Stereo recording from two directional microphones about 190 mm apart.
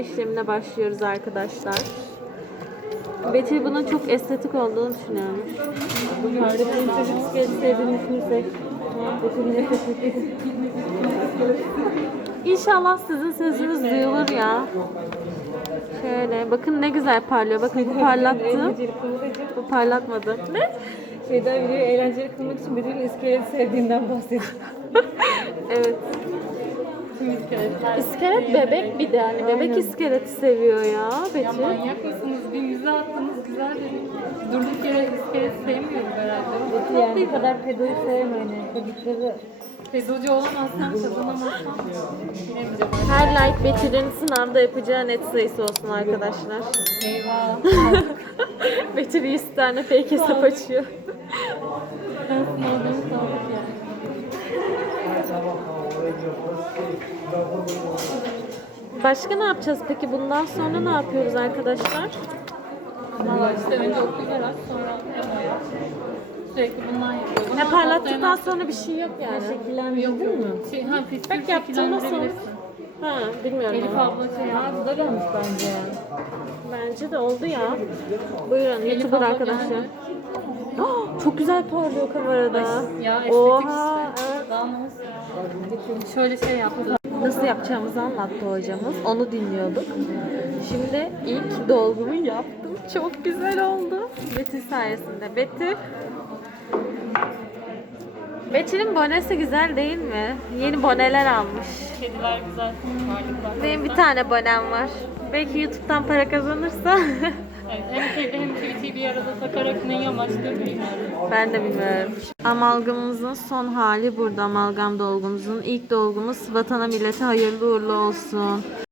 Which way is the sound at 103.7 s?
Centre (ahead or behind).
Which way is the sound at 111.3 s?
Centre (ahead or behind).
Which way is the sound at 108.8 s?
30° right (ahead or behind).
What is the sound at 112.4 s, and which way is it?
Speech, 15° right (ahead or behind).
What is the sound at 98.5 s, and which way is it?
A woman's voice, 5° left (ahead or behind).